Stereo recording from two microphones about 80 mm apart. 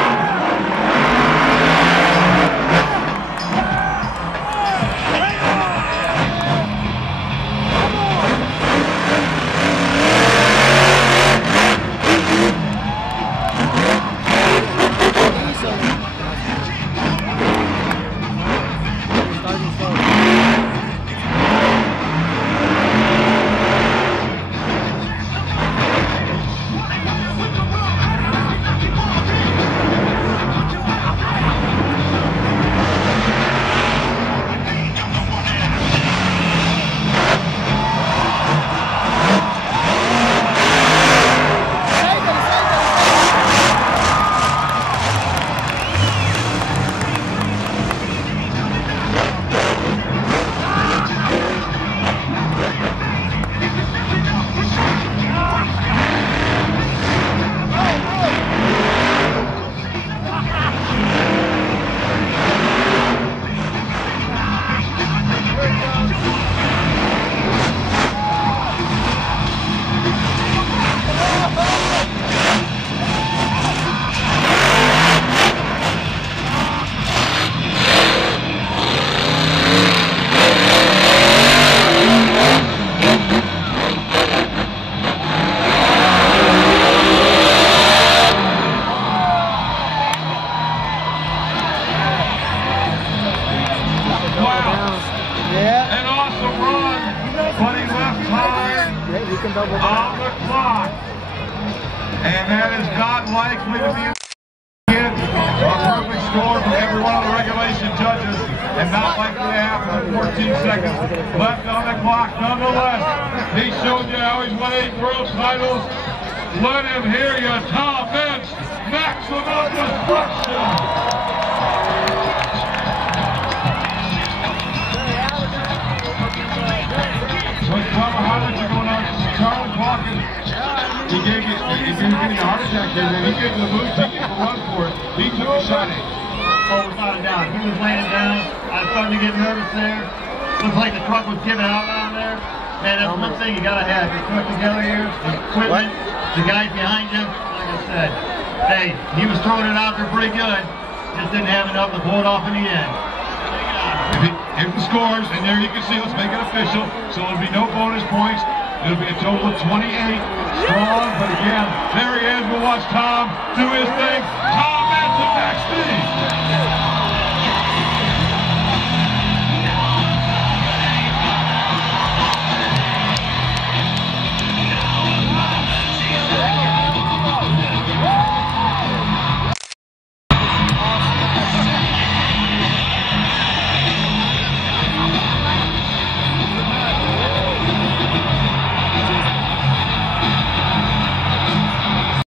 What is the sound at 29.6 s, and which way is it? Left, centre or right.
Music, centre.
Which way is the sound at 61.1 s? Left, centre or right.
Centre.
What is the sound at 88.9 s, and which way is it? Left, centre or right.
Music, centre.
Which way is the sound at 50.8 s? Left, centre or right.
Centre.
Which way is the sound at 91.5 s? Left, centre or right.
Centre.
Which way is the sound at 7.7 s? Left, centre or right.
Centre.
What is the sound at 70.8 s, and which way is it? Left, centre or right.
Vehicle, centre.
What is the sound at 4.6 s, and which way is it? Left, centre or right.
Basketball bounce, centre.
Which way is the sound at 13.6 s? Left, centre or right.
Centre.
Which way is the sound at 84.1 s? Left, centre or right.
Centre.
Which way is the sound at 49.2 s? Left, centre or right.
Centre.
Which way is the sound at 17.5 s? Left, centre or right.
Centre.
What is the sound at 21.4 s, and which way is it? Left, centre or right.
Vehicle, centre.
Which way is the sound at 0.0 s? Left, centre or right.
Centre.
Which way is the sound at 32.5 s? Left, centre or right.
Centre.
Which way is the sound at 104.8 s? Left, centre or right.
Centre.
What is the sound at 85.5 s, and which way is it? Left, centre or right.
Vehicle, centre.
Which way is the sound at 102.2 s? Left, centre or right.
Centre.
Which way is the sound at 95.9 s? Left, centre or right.
Centre.